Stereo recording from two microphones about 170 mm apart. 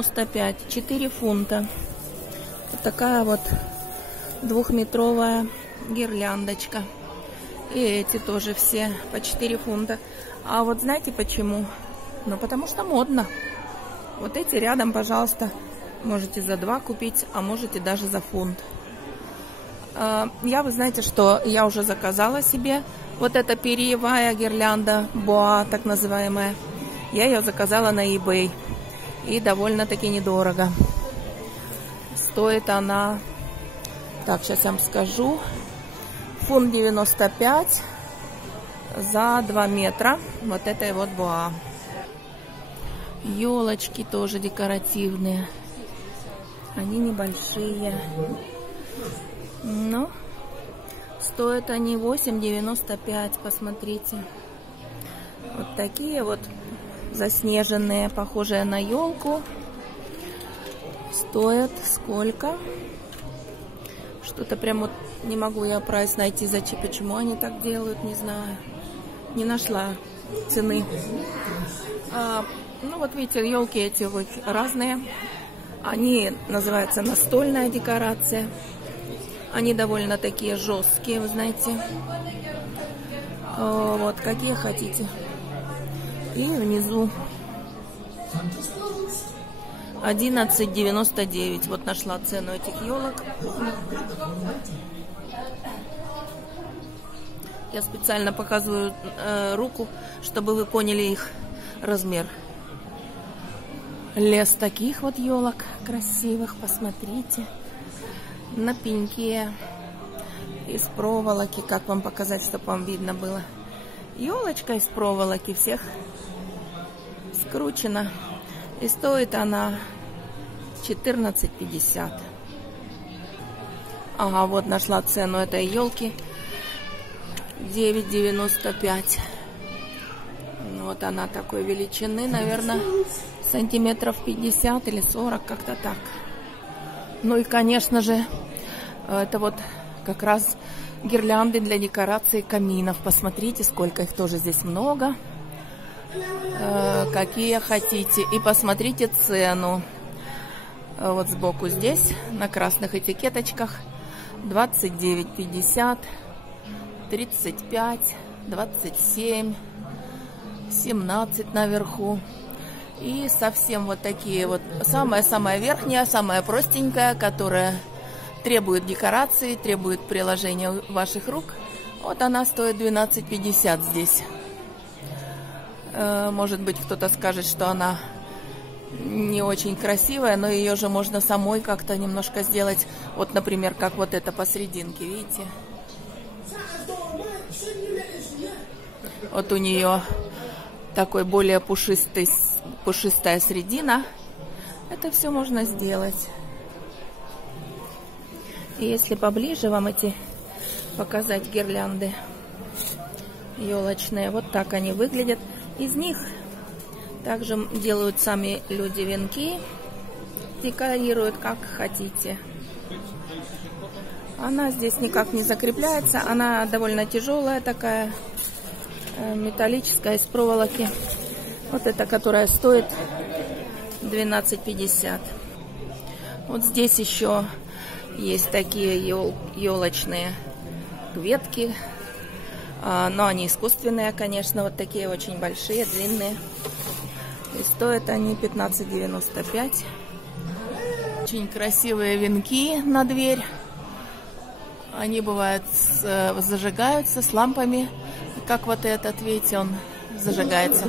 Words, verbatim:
четыре фунта. Вот такая вот двухметровая гирляндочка. И эти тоже все по четыре фунта. А вот знаете почему? Ну, потому что модно. Вот эти рядом, пожалуйста, можете за два купить, а можете даже за фунт. Я, вы знаете, что я уже заказала себе вот эта перьевая гирлянда, боа, так называемая. Я ее заказала на eBay. И довольно-таки недорого. Стоит она... Так, сейчас я вам скажу. Фунт девяносто пять за два метра. Вот этой вот боа. Елочки тоже декоративные. Они небольшие. Но стоят они восемь девяносто пять. Посмотрите. Вот такие вот заснеженные, похожие на елку. Стоят сколько? Что-то прям вот не могу я прайс найти. Зачем, почему они так делают, не знаю. Не нашла цены. А, ну вот видите, елки эти вот разные. Они называются настольная декорация. Они довольно такие жесткие, вы знаете. А, вот какие хотите. И внизу одиннадцать девяносто девять. Вот нашла цену этих елок. Я специально показываю э, руку, чтобы вы поняли их размер. Лес таких вот елок красивых, посмотрите. На пеньке из проволоки. Как вам показать, чтобы вам видно было? Елочка из проволоки всех скручена. И стоит она четырнадцать пятьдесят. Ага, вот нашла цену этой елки. девять девяносто пять. Вот она такой величины, наверное, сантиметров пятьдесят или сорок, как-то так. Ну и, конечно же, это вот как раз гирлянды для декорации каминов. Посмотрите, сколько их тоже здесь много. Э, какие хотите. И посмотрите цену. Вот сбоку здесь, на красных этикеточках, двадцать девять пятьдесят, тридцать пять, двадцать семь, семнадцать наверху. И совсем вот такие вот, самая-самая верхняя, самая простенькая, которая требует декорации, требует приложения ваших рук. Вот она стоит двенадцать пятьдесят здесь. Может быть, кто-то скажет, что она не очень красивая, но ее же можно самой как-то немножко сделать. Вот, например, как вот это посерединке, видите? Вот у нее такой более пушистый, пушистая средина. Это все можно сделать. И если поближе вам эти показать гирлянды елочные, вот так они выглядят. Из них также делают сами люди венки, декорируют как хотите. Она здесь никак не закрепляется, она довольно тяжелая такая, металлическая, из проволоки. Вот эта, которая стоит двенадцать пятьдесят. Вот здесь еще есть такие ел, елочные ветки. Но они искусственные, конечно, вот такие очень большие, длинные. И стоят они пятнадцать девяносто пять. Очень красивые венки на дверь. Они бывают, зажигаются с лампами. Как вот этот, видите, он зажигается.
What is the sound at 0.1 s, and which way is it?
A woman's voice, 5° left (ahead or behind).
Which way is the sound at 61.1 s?
25° right (ahead or behind).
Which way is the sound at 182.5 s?
Centre (ahead or behind).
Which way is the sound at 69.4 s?
10° right (ahead or behind).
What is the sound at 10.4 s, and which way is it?
Speech, 15° right (ahead or behind).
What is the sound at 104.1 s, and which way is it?
Speech, 10° right (ahead or behind).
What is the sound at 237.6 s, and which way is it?
Speech, 10° right (ahead or behind).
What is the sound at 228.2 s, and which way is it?
Speech, centre (ahead or behind).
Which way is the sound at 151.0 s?
15° right (ahead or behind).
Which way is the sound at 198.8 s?
5° right (ahead or behind).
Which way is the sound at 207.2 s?
Centre (ahead or behind).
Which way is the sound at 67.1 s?
30° right (ahead or behind).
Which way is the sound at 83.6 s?
Centre (ahead or behind).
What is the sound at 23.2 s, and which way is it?
Speech, 5° right (ahead or behind).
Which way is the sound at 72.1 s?
15° right (ahead or behind).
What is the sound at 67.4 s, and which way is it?
A woman's voice, 10° right (ahead or behind).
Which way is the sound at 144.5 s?
10° right (ahead or behind).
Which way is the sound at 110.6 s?
10° right (ahead or behind).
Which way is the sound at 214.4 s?
15° right (ahead or behind).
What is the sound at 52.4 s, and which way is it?
A woman's voice, 5° left (ahead or behind).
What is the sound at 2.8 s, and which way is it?
Speech, 20° left (ahead or behind).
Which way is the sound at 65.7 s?
35° right (ahead or behind).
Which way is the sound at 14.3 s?
10° right (ahead or behind).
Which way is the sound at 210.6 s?
5° right (ahead or behind).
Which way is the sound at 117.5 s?
15° left (ahead or behind).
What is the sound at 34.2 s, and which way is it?
Speech, 30° right (ahead or behind).